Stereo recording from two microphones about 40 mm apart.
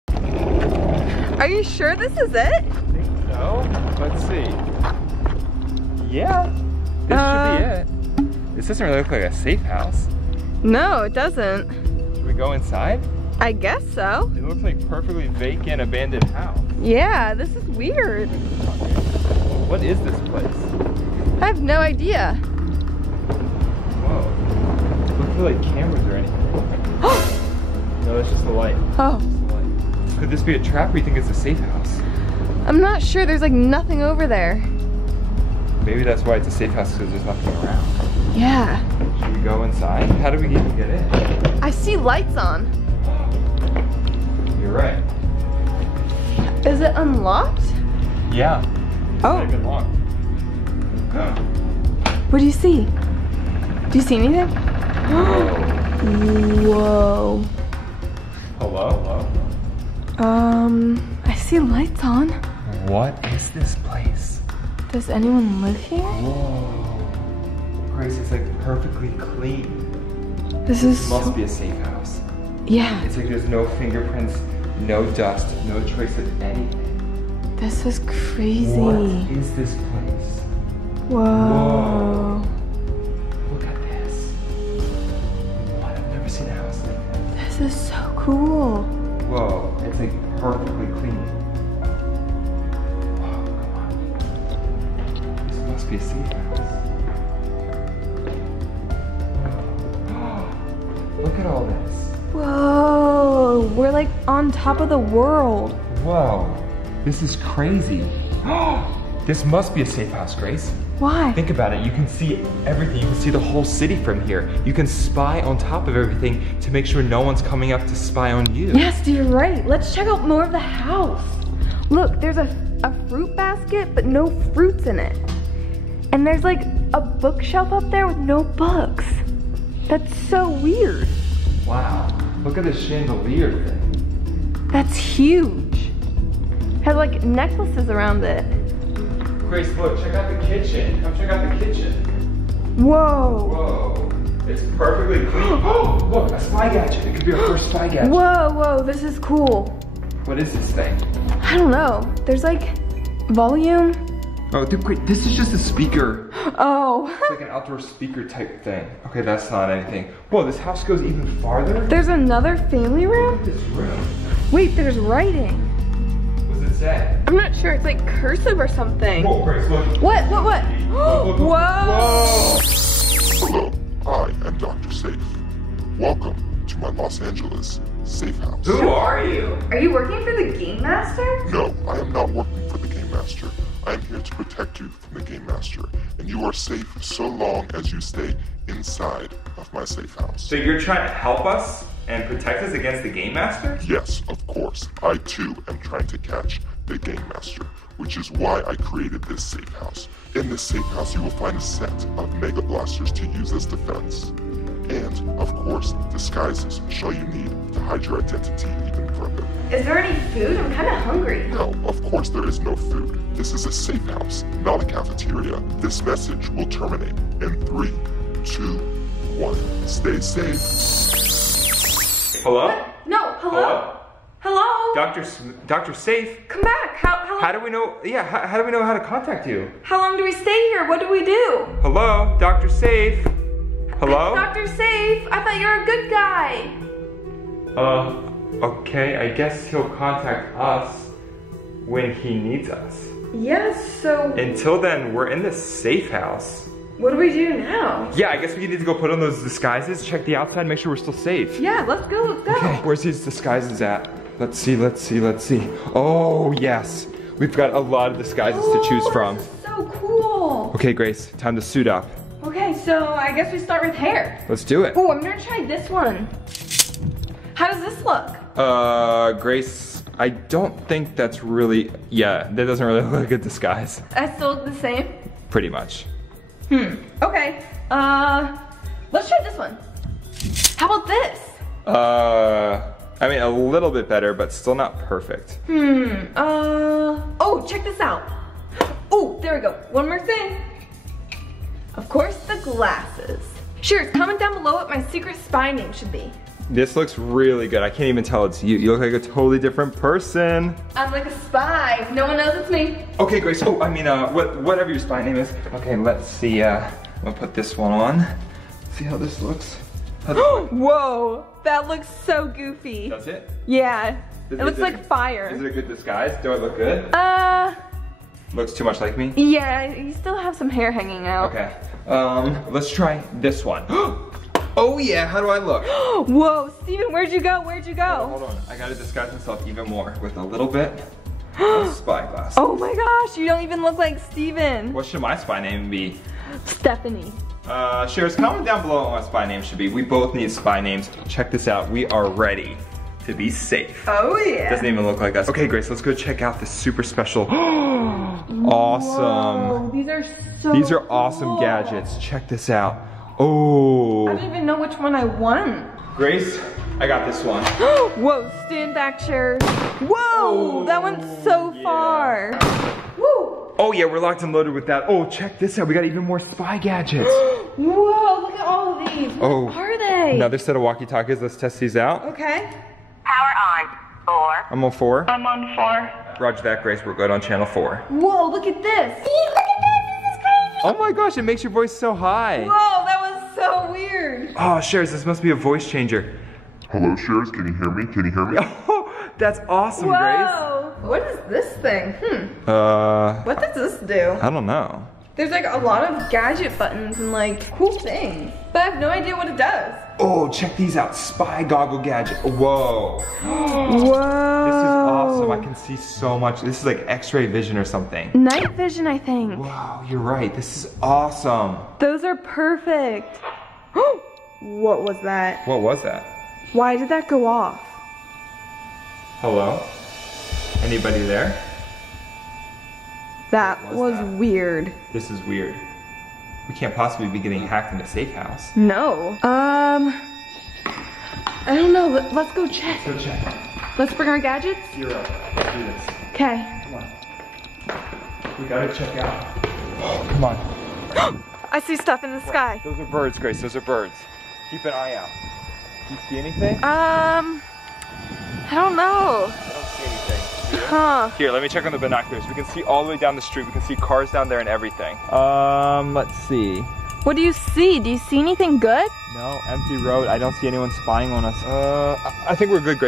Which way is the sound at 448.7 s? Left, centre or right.
Centre.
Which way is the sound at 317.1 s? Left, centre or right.
Centre.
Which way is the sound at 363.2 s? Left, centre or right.
Centre.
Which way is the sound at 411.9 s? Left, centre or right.
Left.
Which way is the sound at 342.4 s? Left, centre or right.
Centre.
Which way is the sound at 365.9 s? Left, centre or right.
Right.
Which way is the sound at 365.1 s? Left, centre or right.
Centre.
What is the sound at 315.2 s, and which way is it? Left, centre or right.
A man's voice, right.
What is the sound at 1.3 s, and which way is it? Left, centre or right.
Speech, centre.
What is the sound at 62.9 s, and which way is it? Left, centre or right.
Speech, right.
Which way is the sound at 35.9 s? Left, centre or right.
Centre.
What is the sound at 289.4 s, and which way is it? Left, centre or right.
Speech, centre.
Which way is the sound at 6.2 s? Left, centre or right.
Right.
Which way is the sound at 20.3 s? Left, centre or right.
Centre.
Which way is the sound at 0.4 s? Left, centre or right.
Centre.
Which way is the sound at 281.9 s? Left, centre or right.
Centre.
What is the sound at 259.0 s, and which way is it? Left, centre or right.
Speech, centre.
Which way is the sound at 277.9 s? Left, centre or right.
Centre.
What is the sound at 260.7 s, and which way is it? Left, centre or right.
Speech, centre.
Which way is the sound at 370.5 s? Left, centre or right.
Centre.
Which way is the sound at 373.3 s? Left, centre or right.
Centre.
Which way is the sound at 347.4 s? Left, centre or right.
Right.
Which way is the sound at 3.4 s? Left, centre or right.
Right.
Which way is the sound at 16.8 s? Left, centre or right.
Centre.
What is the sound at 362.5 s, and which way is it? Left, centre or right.
Speech, centre.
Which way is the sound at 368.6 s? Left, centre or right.
Left.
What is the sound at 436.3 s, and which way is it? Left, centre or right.
Music, left.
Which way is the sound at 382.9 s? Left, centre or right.
Left.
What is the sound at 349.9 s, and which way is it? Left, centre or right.
A man's voice, right.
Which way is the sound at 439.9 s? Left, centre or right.
Right.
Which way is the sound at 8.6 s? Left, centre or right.
Right.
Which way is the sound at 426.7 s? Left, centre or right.
Centre.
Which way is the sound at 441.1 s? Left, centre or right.
Centre.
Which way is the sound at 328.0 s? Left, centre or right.
Centre.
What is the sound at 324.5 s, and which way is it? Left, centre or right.
Speech, centre.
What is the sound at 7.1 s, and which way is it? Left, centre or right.
Speech, right.